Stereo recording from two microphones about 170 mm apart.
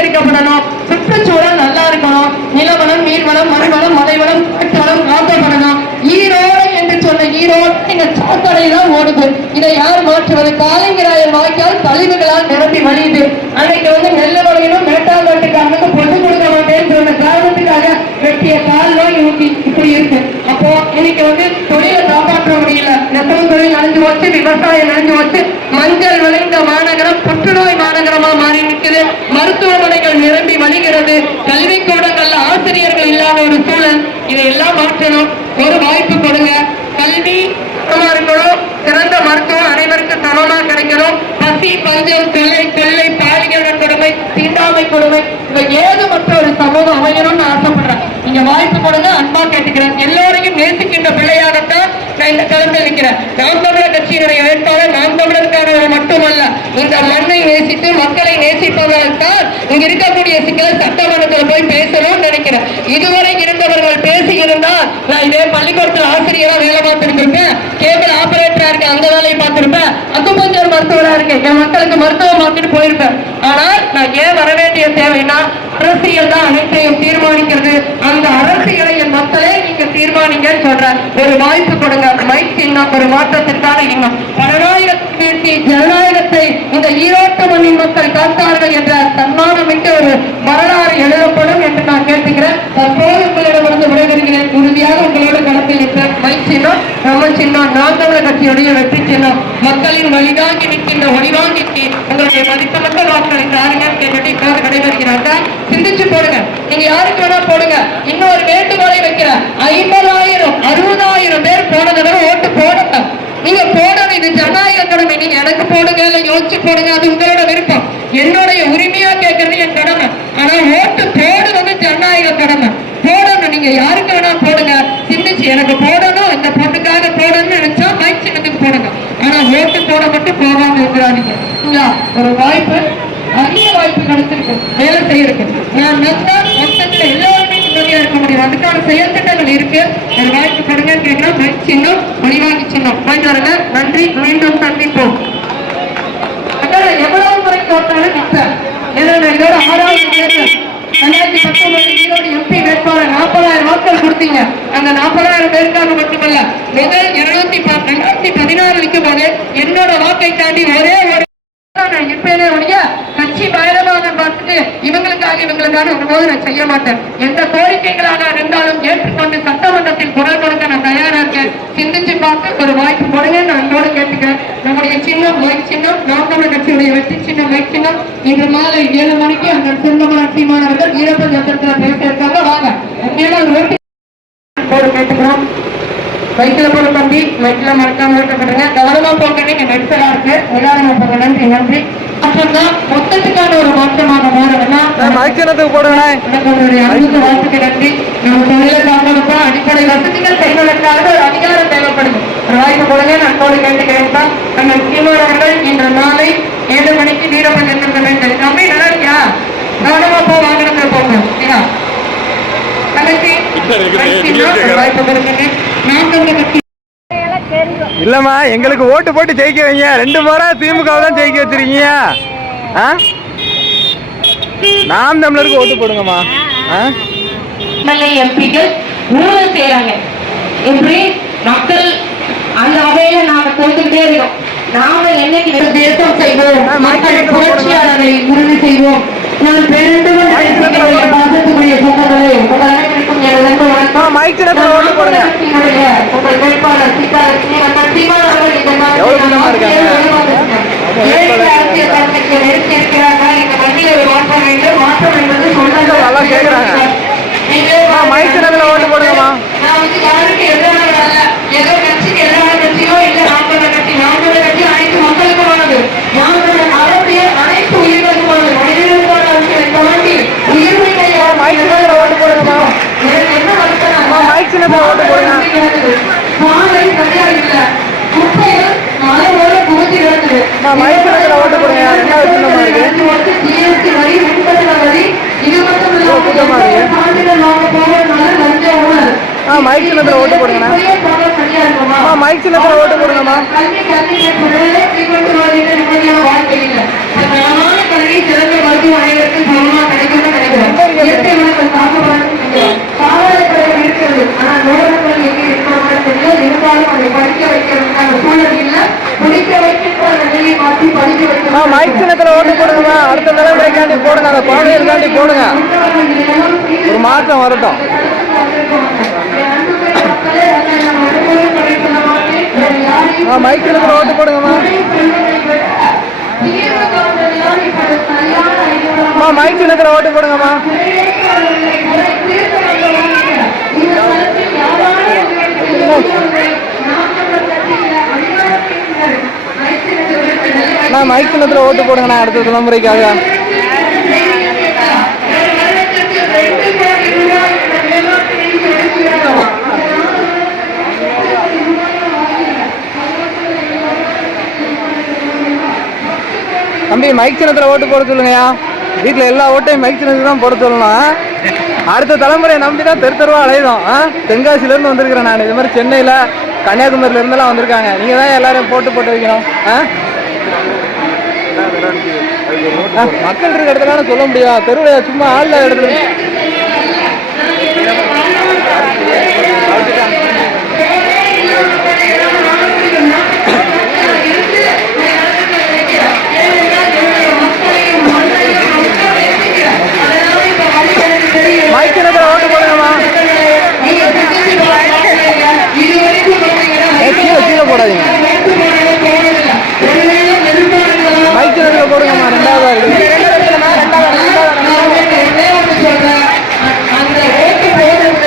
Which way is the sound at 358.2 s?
25° left (ahead or behind).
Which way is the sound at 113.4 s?
25° left (ahead or behind).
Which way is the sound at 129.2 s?
70° left (ahead or behind).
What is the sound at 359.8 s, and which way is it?
Speech, 15° left (ahead or behind).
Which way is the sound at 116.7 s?
75° left (ahead or behind).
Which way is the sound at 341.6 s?
15° left (ahead or behind).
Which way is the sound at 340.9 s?
25° left (ahead or behind).